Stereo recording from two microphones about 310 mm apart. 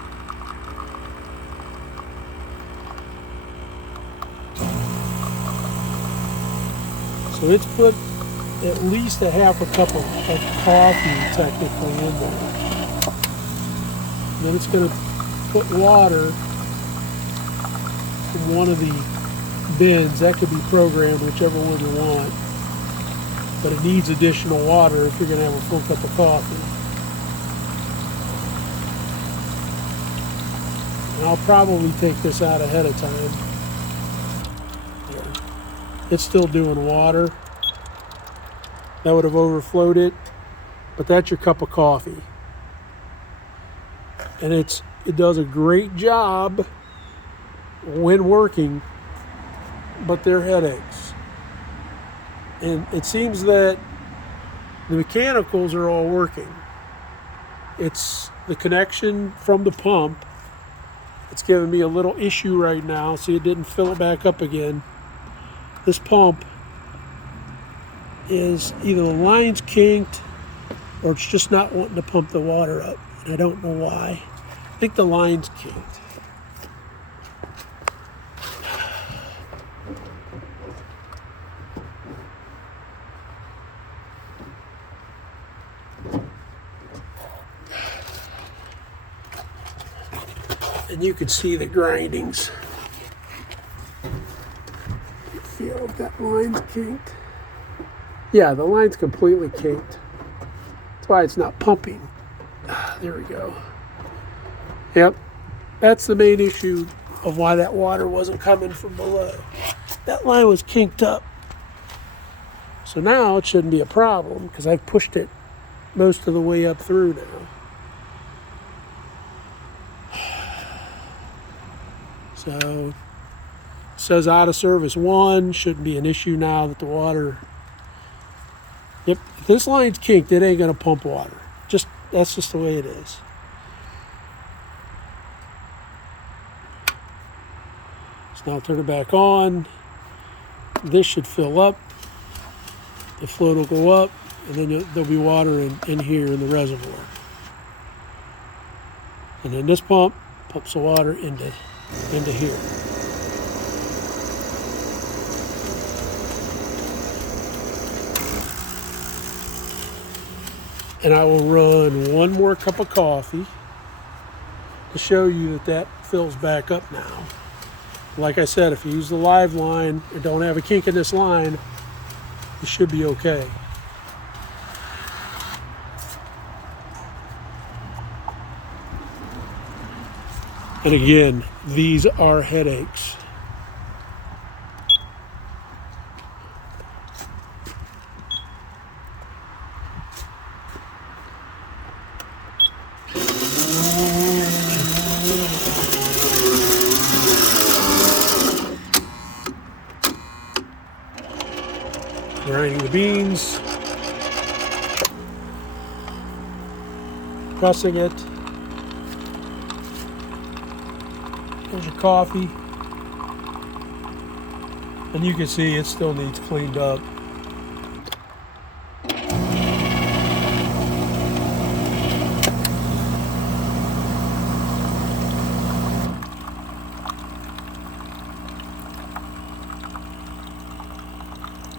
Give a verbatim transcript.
So it's put at least a half a cup of, of coffee technically in there. Then it's going to put water in one of the bins. That could be programmed, whichever one you want. But it needs additional water if you're going to have a full cup of coffee. And I'll probably take this out ahead of time. There. It's still doing water. That would have overflowed it, but that's your cup of coffee. And it's it does a great job when working, but they're headaches. And it seems that the mechanicals are all working. It's the connection from the pump. It's giving me a little issue right now. See, it didn't fill it back up again. This pump is either the line's kinked or it's just not wanting to pump the water up. And I don't know why. I think the line's kinked. And you can see the grindings. I feel like that line's kinked. Yeah, the line's completely kinked. That's why it's not pumping. Ah, there we go. Yep, that's the main issue of why that water wasn't coming from below. That line was kinked up. So now it shouldn't be a problem because I've pushed it most of the way up through now. So it says out of service one, shouldn't be an issue now that the water. Yep, if this line's kinked, it ain't gonna pump water. Just that's just the way it is. So now I'll turn it back on. This should fill up. The float will go up, and then there'll be water in, in here in the reservoir. And then this pump pumps the water into into here. And I will run one more cup of coffee to show you that that fills back up now. Like I said, if you use the live line or don't have a kink in this line, it should be okay. And again, these are headaches. Grinding the beans, pressing it. There's your coffee. And you can see it still needs cleaned up.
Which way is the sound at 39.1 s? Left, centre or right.
Left.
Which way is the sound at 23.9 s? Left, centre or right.
Centre.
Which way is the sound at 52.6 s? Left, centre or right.
Centre.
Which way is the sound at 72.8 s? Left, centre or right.
Left.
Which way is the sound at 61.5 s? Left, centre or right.
Centre.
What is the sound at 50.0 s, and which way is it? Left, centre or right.
Speech, centre.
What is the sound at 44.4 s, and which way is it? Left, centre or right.
Speech, centre.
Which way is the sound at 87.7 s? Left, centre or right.
Left.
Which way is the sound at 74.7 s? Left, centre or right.
Left.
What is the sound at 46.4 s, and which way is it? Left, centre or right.
Speech, centre.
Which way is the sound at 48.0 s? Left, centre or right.
Centre.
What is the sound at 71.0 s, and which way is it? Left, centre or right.
Speech, left.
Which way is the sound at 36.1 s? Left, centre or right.
Centre.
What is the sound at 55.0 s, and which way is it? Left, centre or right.
Speech, centre.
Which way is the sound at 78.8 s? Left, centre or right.
Left.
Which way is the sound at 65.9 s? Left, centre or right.
Left.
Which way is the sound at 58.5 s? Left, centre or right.
Centre.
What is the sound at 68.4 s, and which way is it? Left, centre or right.
Speech, left.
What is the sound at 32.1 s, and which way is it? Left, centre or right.
Speech, left.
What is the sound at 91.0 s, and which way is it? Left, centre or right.
Speech, centre.